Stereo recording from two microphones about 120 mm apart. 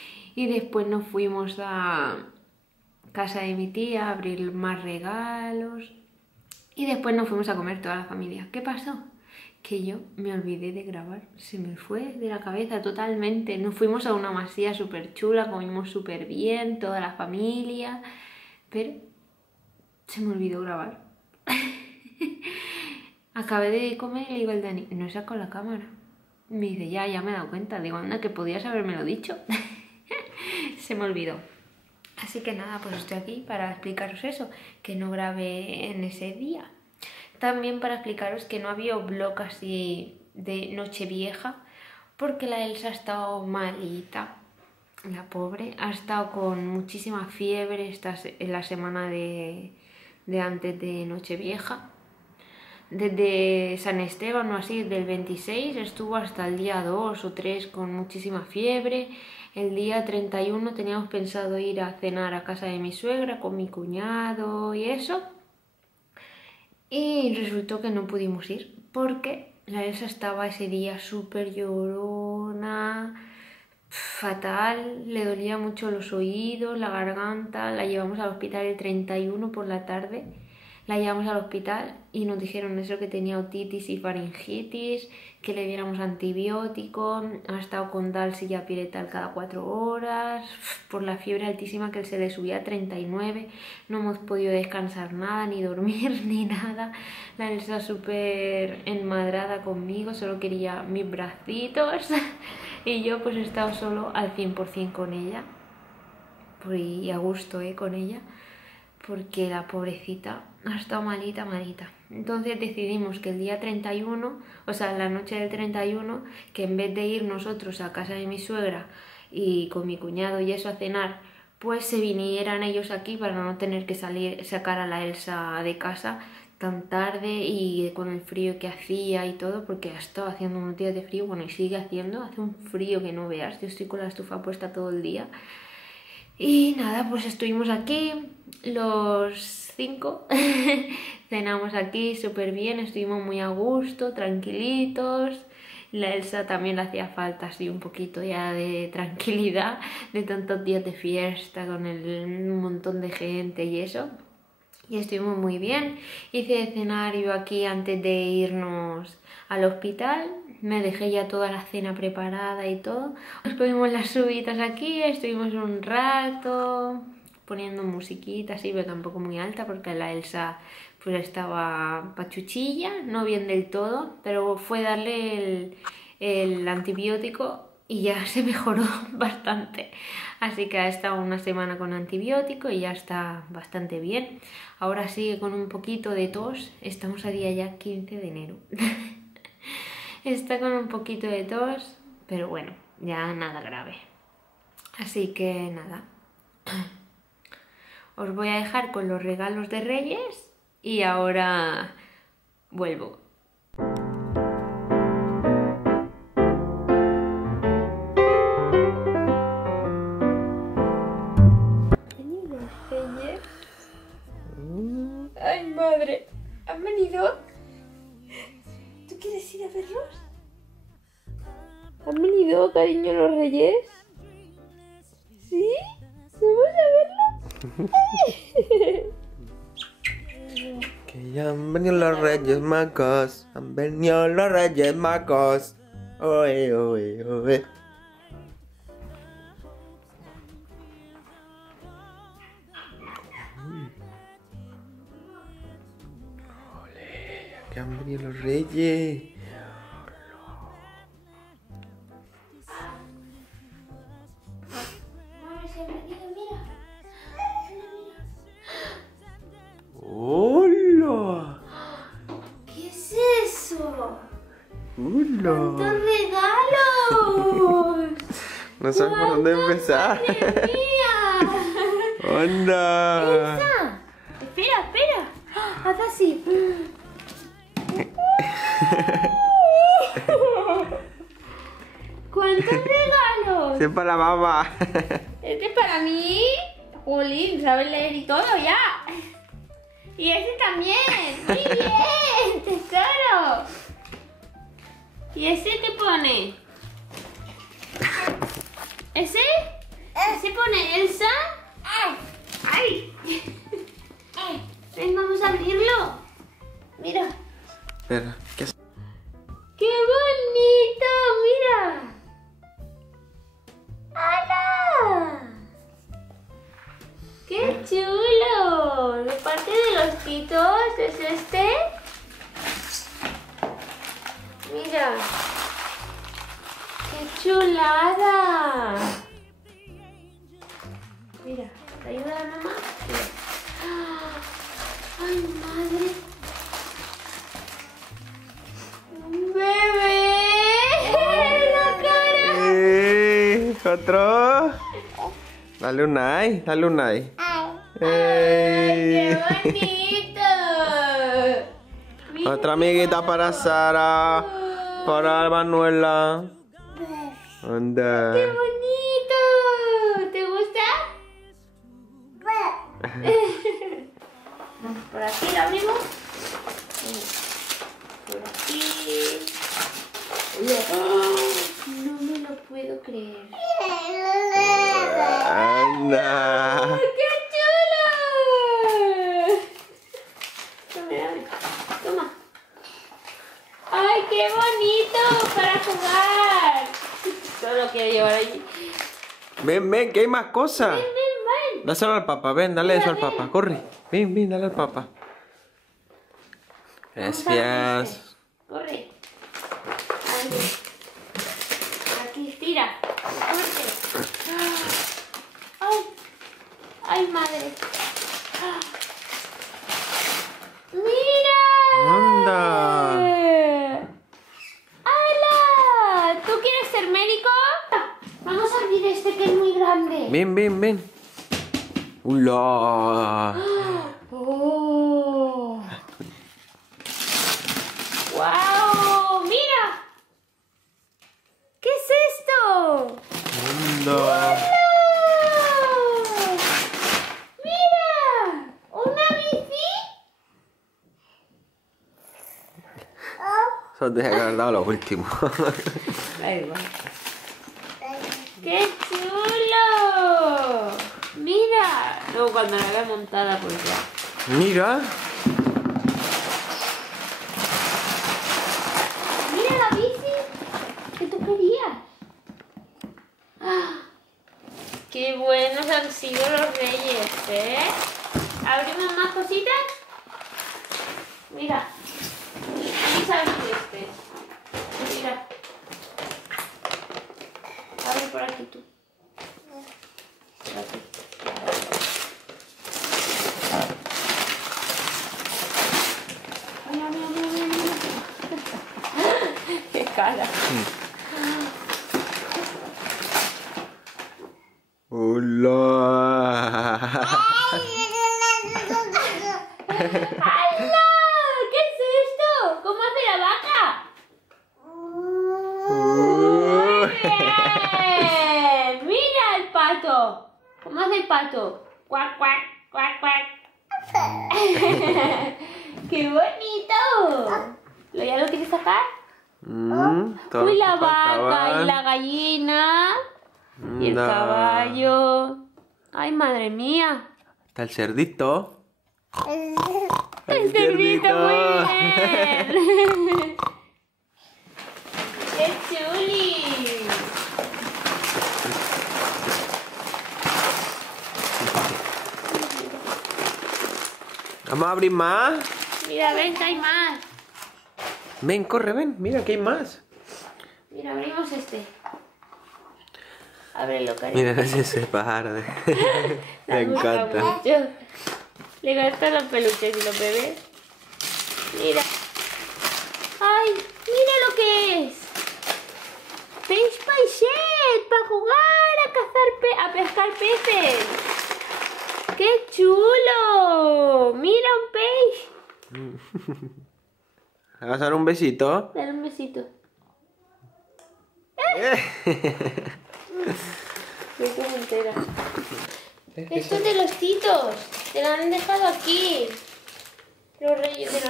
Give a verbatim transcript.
Y después nos fuimos a casa de mi tía a abrir más regalos. Y después nos fuimos a comer toda la familia. ¿Qué pasó? Que yo me olvidé de grabar. Se me fue de la cabeza totalmente. Nos fuimos a una masía súper chula, comimos súper bien, toda la familia. Pero se me olvidó grabar. Acabé de comer y le digo al Dani, no he sacado la cámara. Me dice, ya, ya me he dado cuenta. Digo, anda, que podías habérmelo dicho. Se me olvidó. Así que nada, pues estoy aquí para explicaros eso, que no grabé en ese día. También para explicaros que no había vlog así de Nochevieja, porque la Elsa ha estado malita, la pobre. Ha estado con muchísima fiebre esta en la semana de, de antes de Nochevieja. Desde San Esteban o así, del veintiséis, estuvo hasta el día dos o tres con muchísima fiebre. El día treinta y uno teníamos pensado ir a cenar a casa de mi suegra con mi cuñado y eso. Y resultó que no pudimos ir porque la Elsa estaba ese día súper llorona, fatal, le dolía mucho los oídos, la garganta. La llevamos al hospital el treinta y uno por la tarde. La llevamos al hospital y nos dijeron eso, que tenía otitis y faringitis, que le diéramos antibiótico. Ha estado con Dalsy y Apiretal cada cuatro horas, por la fiebre altísima que se le subía a treinta y nueve. No hemos podido descansar nada, ni dormir, ni nada. La Elsa súper enmadrada conmigo, solo quería mis bracitos. Y yo pues he estado solo al cien por cien con ella. Y a gusto, ¿eh? Con ella. Porque la pobrecita ha estado malita, malita. Entonces decidimos que el día treinta y uno, o sea, la noche del treinta y uno, que en vez de ir nosotros a casa de mi suegra y con mi cuñado y eso a cenar, pues se vinieran ellos aquí para no tener que salir, sacar a la Elsa de casa tan tarde y con el frío que hacía y todo, porque ha estado haciendo unos días de frío, bueno, y sigue haciendo, hace un frío que no veas. Yo estoy con la estufa puesta todo el día. Y nada, pues estuvimos aquí los cinco, cenamos aquí súper bien, estuvimos muy a gusto, tranquilitos. La Elsa también le hacía falta así un poquito ya de tranquilidad, de tantos días de fiesta con el, un montón de gente y eso. Y estuvimos muy bien. Hice de cenar yo aquí antes de irnos al hospital. Me dejé ya toda la cena preparada y todo. Nos comimos las uvitas aquí, estuvimos un rato poniendo musiquita así, pero tampoco muy alta porque la Elsa pues estaba pachuchilla, no bien del todo, pero fue darle el, el antibiótico y ya se mejoró bastante. Así que ha estado una semana con antibiótico y ya está bastante bien. Ahora sigue con un poquito de tos. Estamos a día ya quince de enero. Está con un poquito de tos, pero bueno, ya nada grave. Así que nada. Os voy a dejar con los regalos de Reyes y ahora vuelvo. Ay, madre, ¿han venido? ¿Tú quieres ir a verlos? ¿Han venido, cariño, los Reyes? ¿Sí? ¿Vamos a verlos? Que ya han venido los Reyes Magos. Han venido los Reyes Magos. Oe, oe, oe. Que han venido los Reyes. ¡Hola! ¿Qué es eso? ¡Hola! ¡Tantos regalos! No sé por dónde empezar. ¡Madre mía! ¡Hola! ¡Elsa! Espera, espera. Haz así. ¿Cuántos regalos? Este es para la baba. Este es para mí. Jolín, sabes leer y todo ya. Y este también. Muy bien, tesoro. ¿Y ese qué pone? ¿Ese? ¿Ese pone Elsa? ¡Ay! Ven, vamos a abrirlo. Mira. Espera, ¿qué es? ¡Qué bonito! ¡Mira! ¡Hala! ¡Qué chulo! De parte de los titos es este. Mira. ¡Qué chulada! Mira, ¿te ayuda la mamá? Mira. ¡Ay, madre! ¡Un bebé! ¡La cara! Eh, ¿Otro? Dale un ay, dale un ay. ¡Ay, qué bonito! Otra amiguita para Sara, para Manuela. Anda. ¡Qué bonito! ¿Te gusta? Por aquí lo mismo. Por aquí. No me lo puedo creer. Anda. ¡Qué chulo! Toma. ¡Ay, qué bonito! Para jugar. Solo quiero llevar allí. Ven, ven, que hay más cosas. Ven, ven, ven. Dáselo al papá, ven, dale eso al papá. Corre. Ven, ven, dale al papá. Gracias. Corre. Ahí. Aquí, estira. Corre. Ay. Ay, madre. ¡Mira! ¡Anda! ¡Hala! ¿Tú quieres ser médico? Vamos a abrir este que es muy grande. Ven, ven, ven. ¡Hola! ¡Oh! ¡Wow! ¡Mira! ¿Qué es esto? ¡Hola! ¡Hola! ¡Mira! ¿Una bici? Solo te he dado lo último. Ahí va. ¡Qué chulo! ¡Mira! Luego cuando la vea montada, pues ya. ¡Mira! ¡Mira la bici! que tú querías. ¡Ah! ¡Qué buenos han sido los reyes, eh! ¿Abrimos más cositas? Mira. ¿Quién sabe este? Mira. Abre por aquí tú. Por aquí. Mira, mira, mira, mira, mira. ¡Qué cara! ¡Hola! ¡Hala! ¿Qué es esto? ¿Cómo hace la vaca? ¡Muy bien! ¡Mira el pato! ¿Cómo hace el pato? ¡Cuac, cuac, cuac, cuac! ¡Qué bonito! ¿Ya lo quieres sacar? Mm, ¡Uy, la vaca y la gallina! Y el caballo. ¡Ay, madre mía! Está el cerdito. El, el cerdito, muy bien. ¡Qué chuli! ¿Vamos a abrir más? Mira, ven, que hay más. Ven, corre, ven. Mira, que hay más. Mira, abrimos este. Ábrelo, cariño. Mira, ese pájaro. Me encanta. Mucho. Le gastan los peluches y los bebés. Mira. ¡Ay! ¡Mira lo que es! ¡Peix peixet! ¡Para jugar a cazar pe a pescar peces! ¡Qué chulo! ¡Mira un pez! ¿Le vas a dar un besito? Dale un besito. Muy como entera. Esto es de los titos. Te lo han dejado aquí. Los reyes de la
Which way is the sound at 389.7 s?
Centre (ahead or behind).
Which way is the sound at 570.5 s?
Centre (ahead or behind).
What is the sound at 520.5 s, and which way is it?
Speech, centre (ahead or behind).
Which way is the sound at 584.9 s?
Centre (ahead or behind).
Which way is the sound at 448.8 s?
Centre (ahead or behind).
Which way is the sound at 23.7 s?
5° left (ahead or behind).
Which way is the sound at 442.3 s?
Centre (ahead or behind).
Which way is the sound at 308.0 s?
Centre (ahead or behind).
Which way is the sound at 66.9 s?
Centre (ahead or behind).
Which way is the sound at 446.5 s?
5° right (ahead or behind).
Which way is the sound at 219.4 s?
Centre (ahead or behind).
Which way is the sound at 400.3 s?
Centre (ahead or behind).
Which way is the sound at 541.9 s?
15° right (ahead or behind).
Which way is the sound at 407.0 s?
Centre (ahead or behind).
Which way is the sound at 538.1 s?
Centre (ahead or behind).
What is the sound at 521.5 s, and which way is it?
Child singing, 15° left (ahead or behind).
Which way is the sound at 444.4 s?
Centre (ahead or behind).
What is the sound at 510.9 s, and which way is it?
A woman's voice, 15° right (ahead or behind).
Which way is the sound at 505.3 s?
Centre (ahead or behind).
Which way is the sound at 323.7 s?
15° right (ahead or behind).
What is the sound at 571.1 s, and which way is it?
Applause, 10° right (ahead or behind).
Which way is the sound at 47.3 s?
Centre (ahead or behind).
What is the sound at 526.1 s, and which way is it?
A woman's voice, 20° left (ahead or behind).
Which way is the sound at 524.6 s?
20° left (ahead or behind).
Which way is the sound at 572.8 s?
20° left (ahead or behind).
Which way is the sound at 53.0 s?
Centre (ahead or behind).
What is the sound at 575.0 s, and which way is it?
A child's voice, 15° right (ahead or behind).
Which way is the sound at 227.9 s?
20° right (ahead or behind).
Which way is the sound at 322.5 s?
5° right (ahead or behind).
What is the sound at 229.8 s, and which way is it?
Bird, centre (ahead or behind).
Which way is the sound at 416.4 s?
10° left (ahead or behind).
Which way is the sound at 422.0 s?
Centre (ahead or behind).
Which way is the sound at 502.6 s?
10° left (ahead or behind).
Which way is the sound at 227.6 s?
Centre (ahead or behind).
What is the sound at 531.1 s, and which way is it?
Speech, centre (ahead or behind).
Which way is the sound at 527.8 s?
Centre (ahead or behind).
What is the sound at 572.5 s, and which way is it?
A child's voice, 15° right (ahead or behind).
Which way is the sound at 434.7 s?
Centre (ahead or behind).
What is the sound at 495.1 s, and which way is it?
Mantra, centre (ahead or behind).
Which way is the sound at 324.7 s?
Centre (ahead or behind).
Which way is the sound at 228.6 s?
10° right (ahead or behind).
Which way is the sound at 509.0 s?
15° right (ahead or behind).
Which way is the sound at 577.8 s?
Centre (ahead or behind).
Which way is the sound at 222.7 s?
25° right (ahead or behind).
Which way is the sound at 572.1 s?
Centre (ahead or behind).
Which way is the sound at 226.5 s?
25° right (ahead or behind).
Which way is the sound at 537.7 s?
20° right (ahead or behind).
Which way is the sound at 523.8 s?
5° left (ahead or behind).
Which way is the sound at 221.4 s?
Centre (ahead or behind).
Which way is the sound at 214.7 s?
Centre (ahead or behind).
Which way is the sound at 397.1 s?
Centre (ahead or behind).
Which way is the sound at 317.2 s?
Centre (ahead or behind).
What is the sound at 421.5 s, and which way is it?
Music, centre (ahead or behind).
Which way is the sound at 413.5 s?
15° left (ahead or behind).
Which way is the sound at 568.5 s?
15° right (ahead or behind).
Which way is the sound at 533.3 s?
Centre (ahead or behind).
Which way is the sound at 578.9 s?
20° left (ahead or behind).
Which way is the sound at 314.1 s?
Centre (ahead or behind).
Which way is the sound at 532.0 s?
20° left (ahead or behind).